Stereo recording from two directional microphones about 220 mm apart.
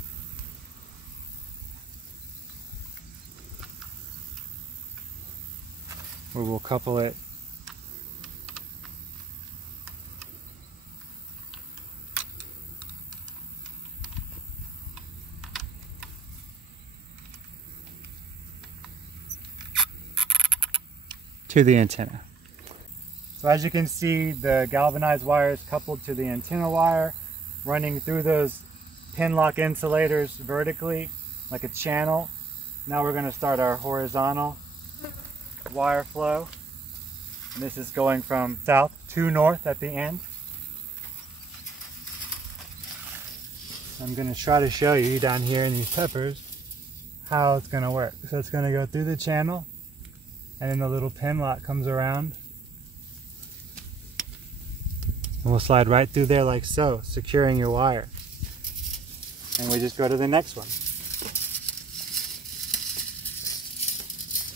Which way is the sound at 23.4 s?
15° right (ahead or behind).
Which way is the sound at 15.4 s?
Centre (ahead or behind).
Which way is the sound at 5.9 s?
20° right (ahead or behind).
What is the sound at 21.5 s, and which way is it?
Speech, 35° right (ahead or behind).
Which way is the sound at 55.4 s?
25° right (ahead or behind).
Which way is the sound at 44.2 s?
15° right (ahead or behind).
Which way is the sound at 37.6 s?
10° right (ahead or behind).